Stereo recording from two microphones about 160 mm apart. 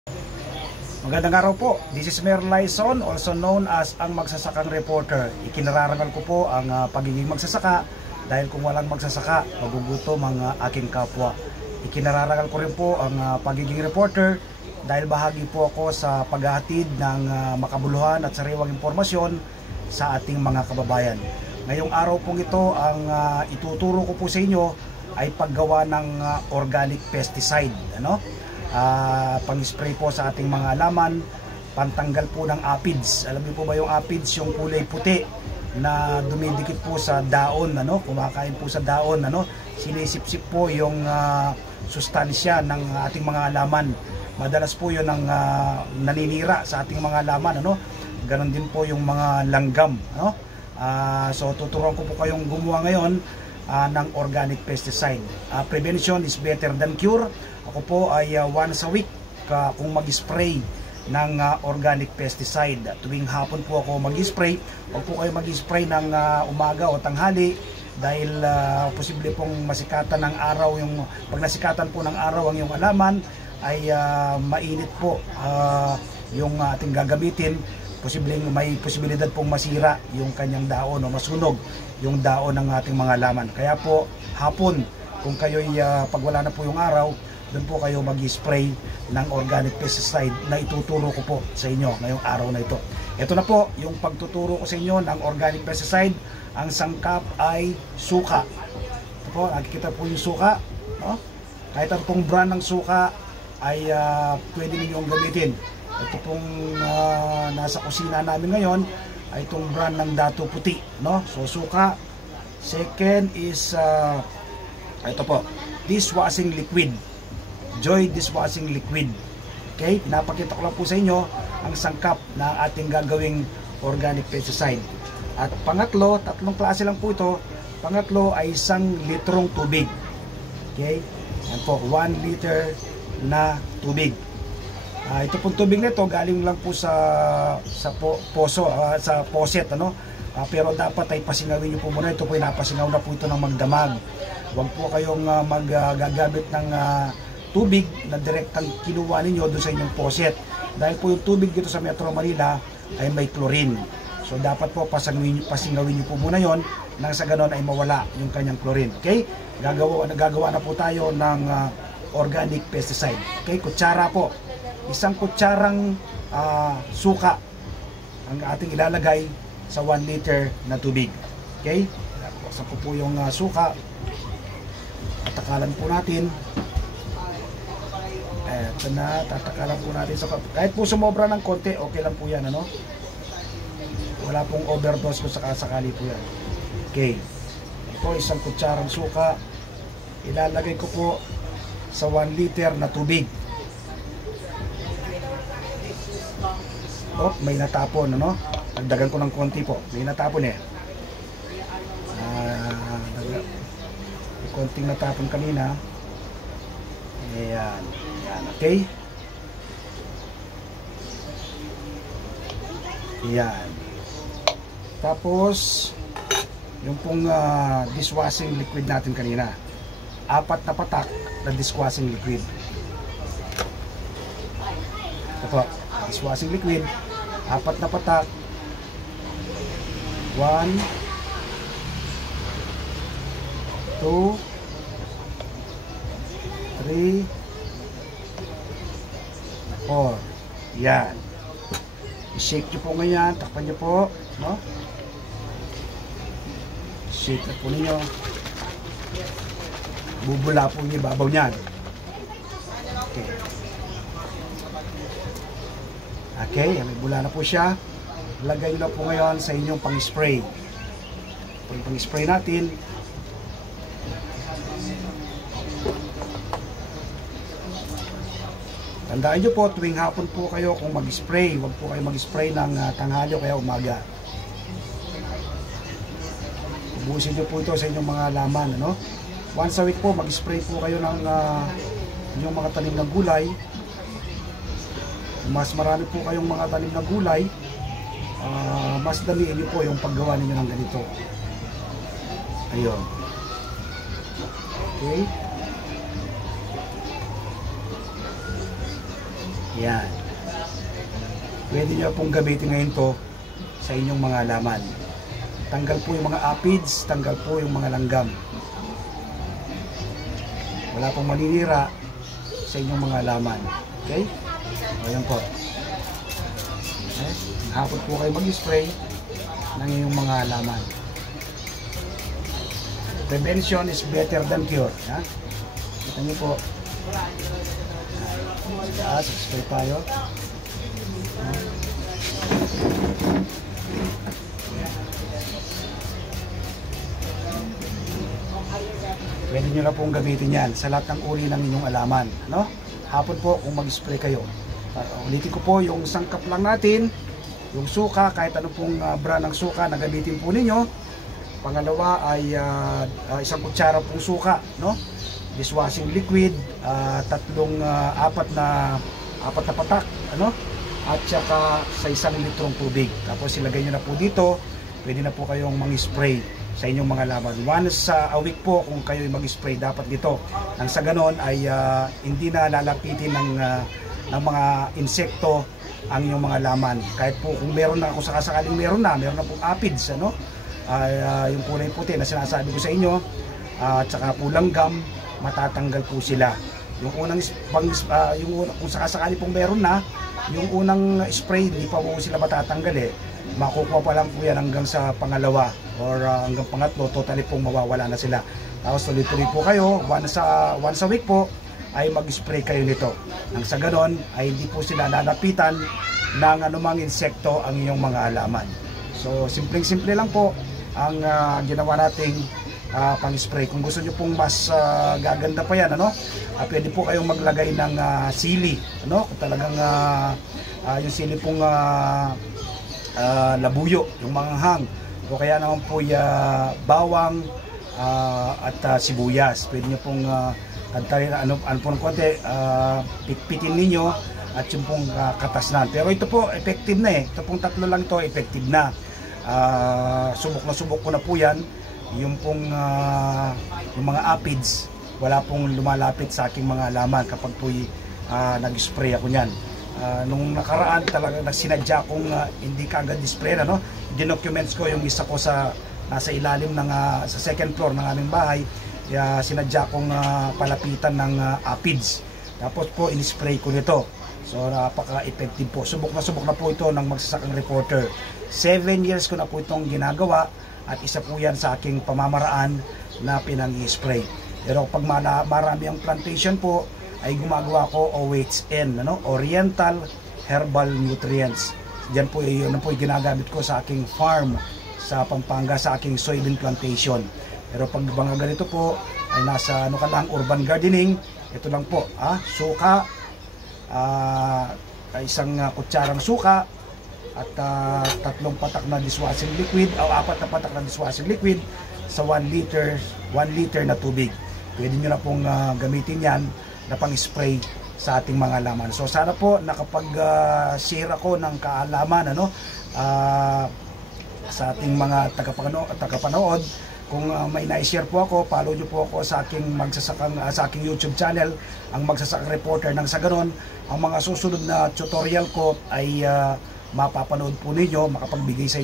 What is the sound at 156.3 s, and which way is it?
Speech, 15° right (ahead or behind).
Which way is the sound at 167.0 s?
20° right (ahead or behind).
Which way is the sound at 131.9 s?
20° right (ahead or behind).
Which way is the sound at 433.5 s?
20° right (ahead or behind).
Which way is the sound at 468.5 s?
20° right (ahead or behind).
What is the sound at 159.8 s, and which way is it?
Speech, 15° right (ahead or behind).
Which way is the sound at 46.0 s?
20° right (ahead or behind).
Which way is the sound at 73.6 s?
20° right (ahead or behind).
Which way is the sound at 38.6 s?
20° right (ahead or behind).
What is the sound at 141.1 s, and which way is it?
Speech, 15° right (ahead or behind).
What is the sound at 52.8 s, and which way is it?
A man's voice, 15° right (ahead or behind).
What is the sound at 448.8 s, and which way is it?
Speech, 15° right (ahead or behind).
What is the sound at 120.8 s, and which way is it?
Speech, 20° right (ahead or behind).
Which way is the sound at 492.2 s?
20° right (ahead or behind).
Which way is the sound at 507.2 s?
20° right (ahead or behind).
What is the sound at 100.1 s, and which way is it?
Speech, 20° right (ahead or behind).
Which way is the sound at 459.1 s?
15° right (ahead or behind).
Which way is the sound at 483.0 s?
20° right (ahead or behind).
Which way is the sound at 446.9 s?
15° right (ahead or behind).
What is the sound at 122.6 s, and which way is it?
Speech, 20° right (ahead or behind).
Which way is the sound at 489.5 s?
20° right (ahead or behind).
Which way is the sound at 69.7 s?
15° right (ahead or behind).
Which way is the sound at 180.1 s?
15° right (ahead or behind).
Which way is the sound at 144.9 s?
20° right (ahead or behind).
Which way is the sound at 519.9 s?
20° right (ahead or behind).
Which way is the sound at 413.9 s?
20° right (ahead or behind).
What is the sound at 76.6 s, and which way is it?
A man's voice, 20° right (ahead or behind).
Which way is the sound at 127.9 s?
15° right (ahead or behind).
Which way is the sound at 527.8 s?
20° right (ahead or behind).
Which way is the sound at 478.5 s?
15° right (ahead or behind).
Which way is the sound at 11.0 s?
15° right (ahead or behind).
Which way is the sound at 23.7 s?
15° right (ahead or behind).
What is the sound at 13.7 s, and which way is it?
Speech, 15° right (ahead or behind).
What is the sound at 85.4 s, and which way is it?
A man's voice, 15° right (ahead or behind).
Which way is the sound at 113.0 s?
15° right (ahead or behind).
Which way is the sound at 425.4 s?
20° right (ahead or behind).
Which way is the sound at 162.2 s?
20° right (ahead or behind).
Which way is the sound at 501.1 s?
15° right (ahead or behind).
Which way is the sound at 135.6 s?
20° right (ahead or behind).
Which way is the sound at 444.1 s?
20° right (ahead or behind).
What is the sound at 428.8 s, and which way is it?
Speech, 20° right (ahead or behind).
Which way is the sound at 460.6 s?
20° right (ahead or behind).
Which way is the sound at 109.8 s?
20° right (ahead or behind).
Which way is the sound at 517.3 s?
20° right (ahead or behind).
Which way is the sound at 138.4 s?
15° right (ahead or behind).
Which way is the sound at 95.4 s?
15° right (ahead or behind).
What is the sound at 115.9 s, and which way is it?
Speech, 20° right (ahead or behind).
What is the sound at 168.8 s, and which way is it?
Speech, 20° right (ahead or behind).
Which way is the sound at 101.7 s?
20° right (ahead or behind).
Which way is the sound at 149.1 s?
15° right (ahead or behind).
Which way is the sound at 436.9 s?
20° right (ahead or behind).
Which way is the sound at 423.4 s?
15° right (ahead or behind).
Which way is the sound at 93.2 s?
20° right (ahead or behind).